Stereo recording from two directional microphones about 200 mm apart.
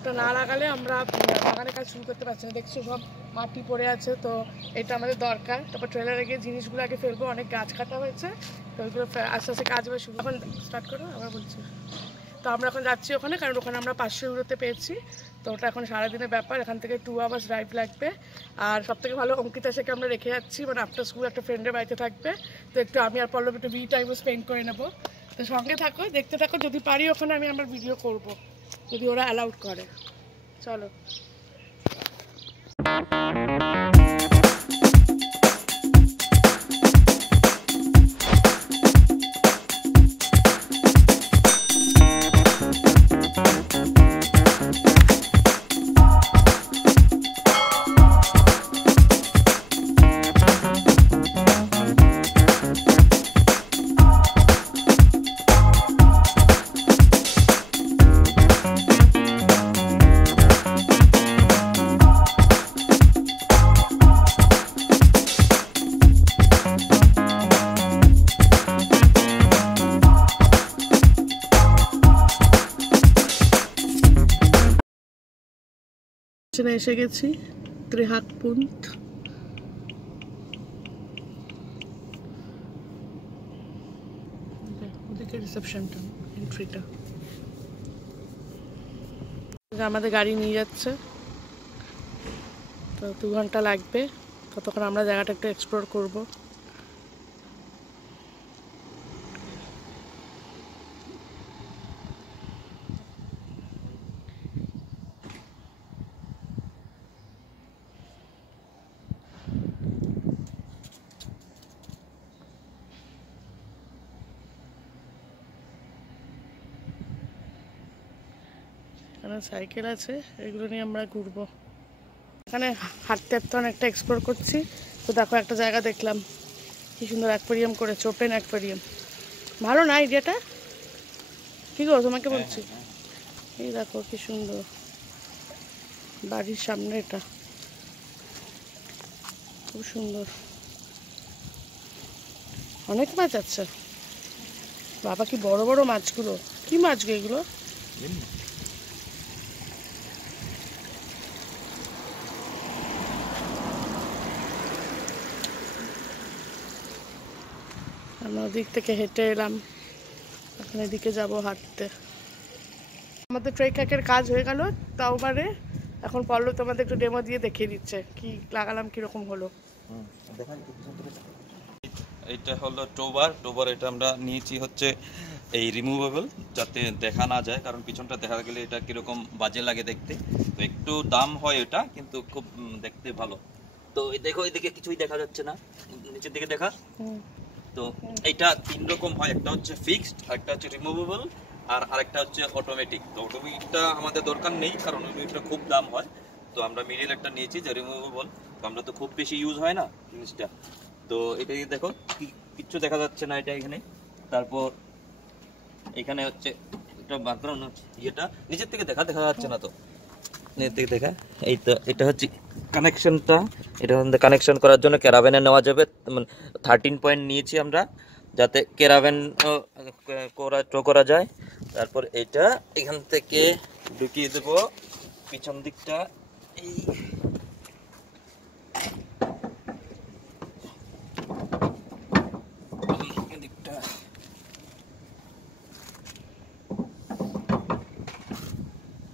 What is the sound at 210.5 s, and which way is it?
Speech, 45° right (ahead or behind).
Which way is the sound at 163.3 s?
5° left (ahead or behind).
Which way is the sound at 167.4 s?
5° left (ahead or behind).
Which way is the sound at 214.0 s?
Centre (ahead or behind).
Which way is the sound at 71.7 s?
Centre (ahead or behind).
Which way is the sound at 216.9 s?
10° left (ahead or behind).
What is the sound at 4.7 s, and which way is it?
Speech, 5° left (ahead or behind).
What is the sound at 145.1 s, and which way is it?
Speech, centre (ahead or behind).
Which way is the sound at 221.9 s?
15° right (ahead or behind).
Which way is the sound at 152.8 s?
35° left (ahead or behind).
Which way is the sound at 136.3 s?
5° left (ahead or behind).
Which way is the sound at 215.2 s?
10° left (ahead or behind).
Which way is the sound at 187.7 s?
Centre (ahead or behind).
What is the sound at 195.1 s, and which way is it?
Speech, 15° right (ahead or behind).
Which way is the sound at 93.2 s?
5° right (ahead or behind).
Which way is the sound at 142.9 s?
Centre (ahead or behind).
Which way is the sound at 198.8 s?
5° right (ahead or behind).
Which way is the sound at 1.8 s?
20° left (ahead or behind).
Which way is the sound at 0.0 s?
15° right (ahead or behind).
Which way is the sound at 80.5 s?
50° left (ahead or behind).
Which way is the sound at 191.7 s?
5° right (ahead or behind).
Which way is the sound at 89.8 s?
5° right (ahead or behind).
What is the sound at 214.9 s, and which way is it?
Speech, 10° left (ahead or behind).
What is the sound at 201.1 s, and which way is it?
Speech, centre (ahead or behind).